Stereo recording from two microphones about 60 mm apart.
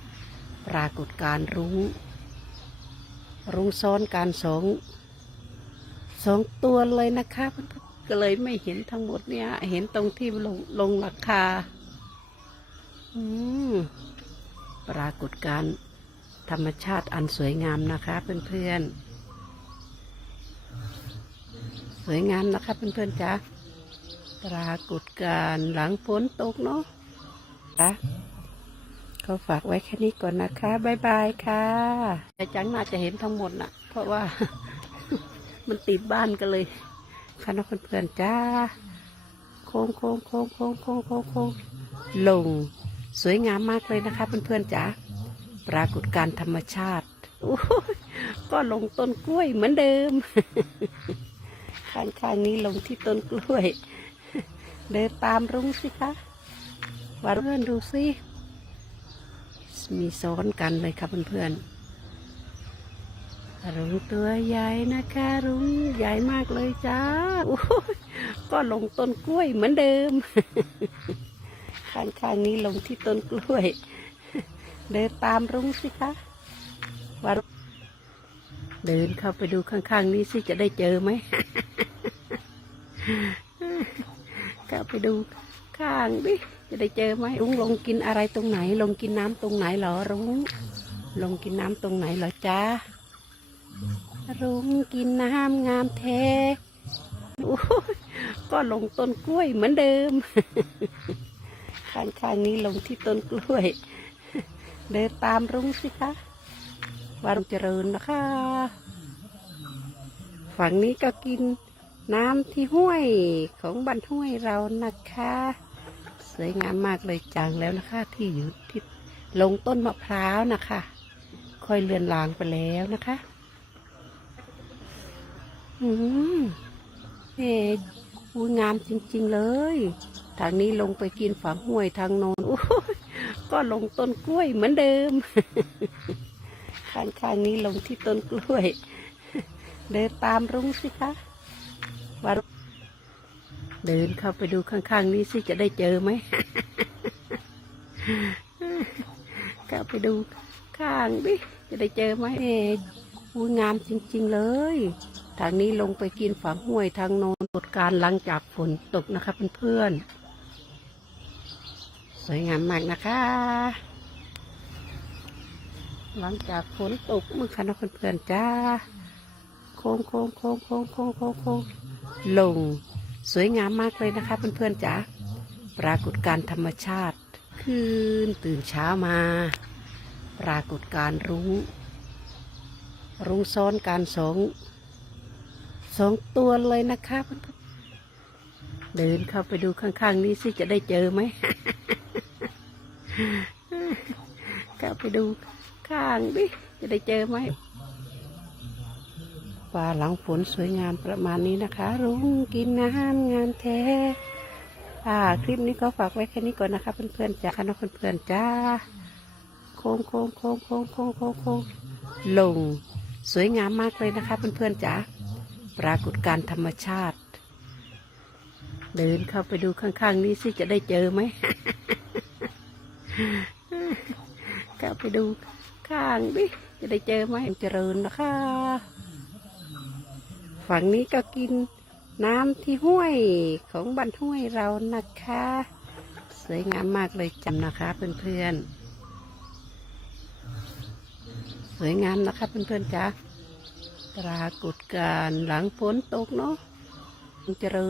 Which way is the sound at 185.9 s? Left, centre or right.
Centre.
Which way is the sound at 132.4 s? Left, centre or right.
Left.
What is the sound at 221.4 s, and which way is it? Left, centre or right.
Speech, left.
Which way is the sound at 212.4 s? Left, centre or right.
Centre.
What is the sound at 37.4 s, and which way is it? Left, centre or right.
Speech, centre.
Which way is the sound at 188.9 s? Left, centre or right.
Left.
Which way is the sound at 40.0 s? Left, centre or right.
Left.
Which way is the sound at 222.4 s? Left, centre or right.
Left.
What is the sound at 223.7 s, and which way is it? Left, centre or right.
Cricket, left.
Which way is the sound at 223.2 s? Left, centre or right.
Left.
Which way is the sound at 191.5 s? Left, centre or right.
Left.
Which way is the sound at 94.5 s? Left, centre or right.
Centre.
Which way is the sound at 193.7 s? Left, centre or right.
Left.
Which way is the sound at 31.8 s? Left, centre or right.
Centre.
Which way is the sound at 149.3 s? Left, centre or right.
Left.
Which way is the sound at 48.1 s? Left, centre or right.
Centre.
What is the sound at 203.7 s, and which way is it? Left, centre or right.
Music, right.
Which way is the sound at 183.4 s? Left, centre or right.
Centre.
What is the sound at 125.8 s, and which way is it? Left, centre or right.
Speech, right.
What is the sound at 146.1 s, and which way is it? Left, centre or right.
Speech, left.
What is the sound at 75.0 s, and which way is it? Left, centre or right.
Speech, centre.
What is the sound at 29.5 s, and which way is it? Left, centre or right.
Speech, centre.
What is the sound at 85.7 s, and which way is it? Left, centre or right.
Speech, left.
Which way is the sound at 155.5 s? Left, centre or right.
Centre.